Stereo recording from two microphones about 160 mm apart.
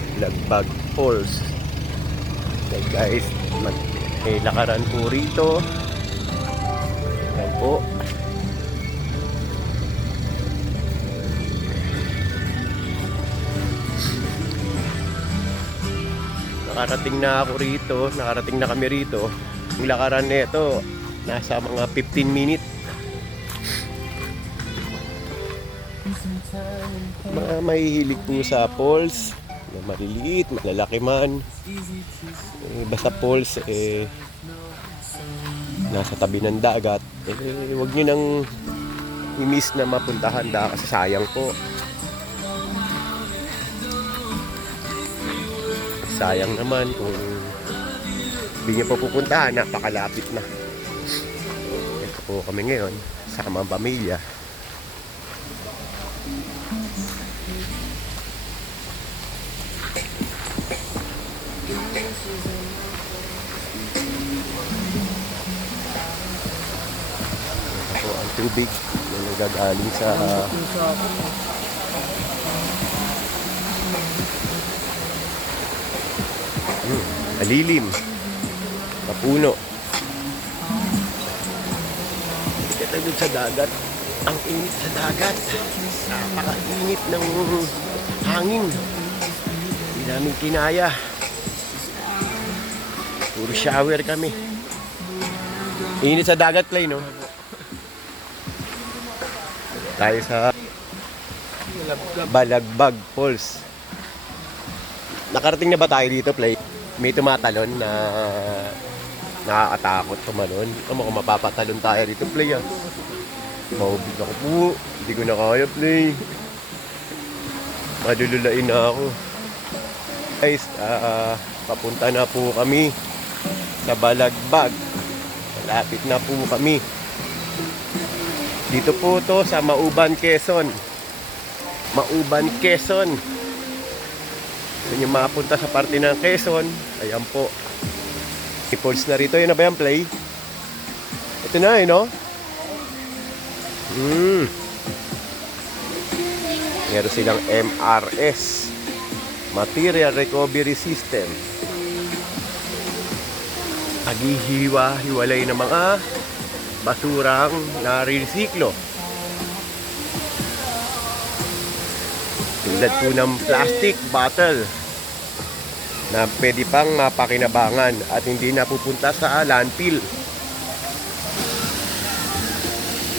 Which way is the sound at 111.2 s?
30° left (ahead or behind).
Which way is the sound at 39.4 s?
20° left (ahead or behind).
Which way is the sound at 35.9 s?
35° left (ahead or behind).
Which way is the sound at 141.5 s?
20° left (ahead or behind).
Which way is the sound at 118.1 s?
5° left (ahead or behind).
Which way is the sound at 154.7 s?
Centre (ahead or behind).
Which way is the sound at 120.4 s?
20° left (ahead or behind).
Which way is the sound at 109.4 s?
5° left (ahead or behind).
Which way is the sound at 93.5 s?
5° left (ahead or behind).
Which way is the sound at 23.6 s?
10° left (ahead or behind).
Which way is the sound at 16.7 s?
10° left (ahead or behind).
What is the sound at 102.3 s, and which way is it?
Speech, 15° left (ahead or behind).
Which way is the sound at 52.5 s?
20° left (ahead or behind).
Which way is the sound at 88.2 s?
Centre (ahead or behind).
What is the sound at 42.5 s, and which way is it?
Music, 30° left (ahead or behind).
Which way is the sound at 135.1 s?
5° left (ahead or behind).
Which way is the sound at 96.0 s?
35° left (ahead or behind).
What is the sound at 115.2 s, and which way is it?
Speech, 15° left (ahead or behind).